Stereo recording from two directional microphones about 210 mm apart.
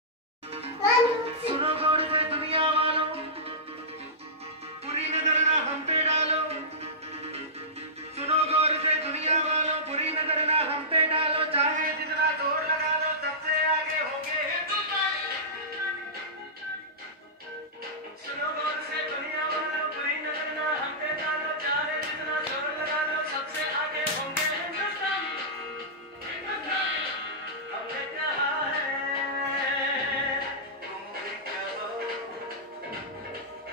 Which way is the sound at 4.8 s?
35° right (ahead or behind).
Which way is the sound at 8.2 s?
30° right (ahead or behind).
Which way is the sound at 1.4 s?
25° right (ahead or behind).